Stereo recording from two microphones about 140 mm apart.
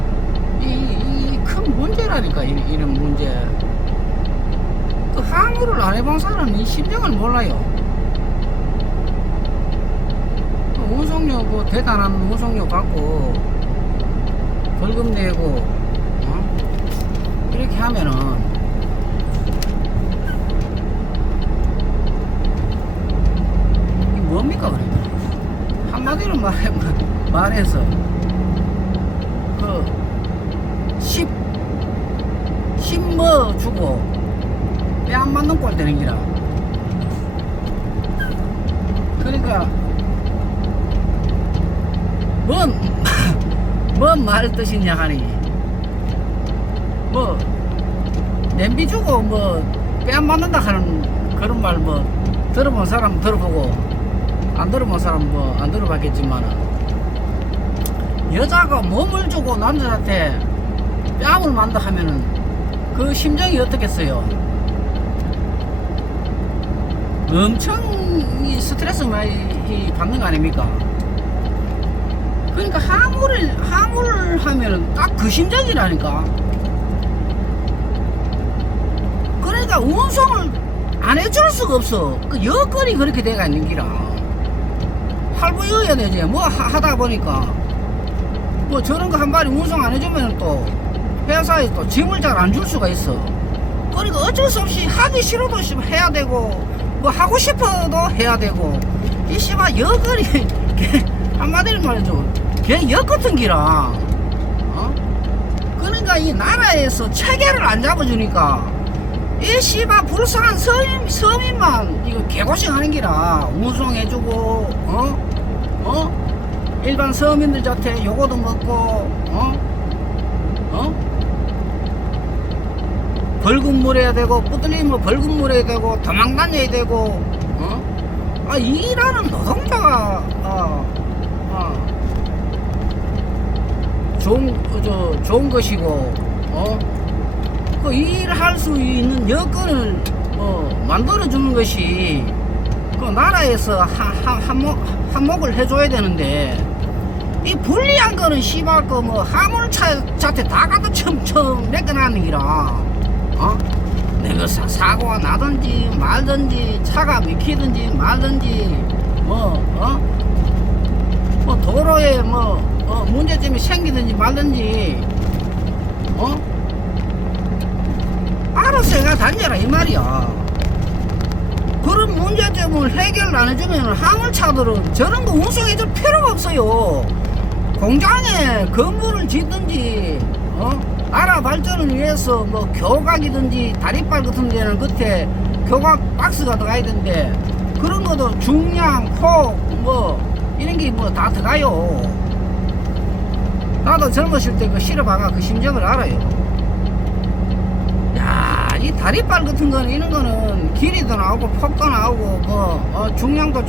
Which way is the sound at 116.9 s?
15° right (ahead or behind).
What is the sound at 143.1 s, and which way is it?
Speech, 10° right (ahead or behind).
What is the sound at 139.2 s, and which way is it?
Speech, 10° right (ahead or behind).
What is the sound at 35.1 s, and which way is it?
Speech, 15° right (ahead or behind).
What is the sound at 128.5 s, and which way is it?
Speech, 15° right (ahead or behind).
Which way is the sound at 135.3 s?
15° right (ahead or behind).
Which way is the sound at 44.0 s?
15° right (ahead or behind).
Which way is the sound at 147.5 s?
15° right (ahead or behind).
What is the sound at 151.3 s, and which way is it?
Speech, 15° right (ahead or behind).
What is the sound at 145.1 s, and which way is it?
Speech, 15° right (ahead or behind).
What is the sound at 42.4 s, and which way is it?
Speech, 15° right (ahead or behind).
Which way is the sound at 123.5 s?
15° right (ahead or behind).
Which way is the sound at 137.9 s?
10° right (ahead or behind).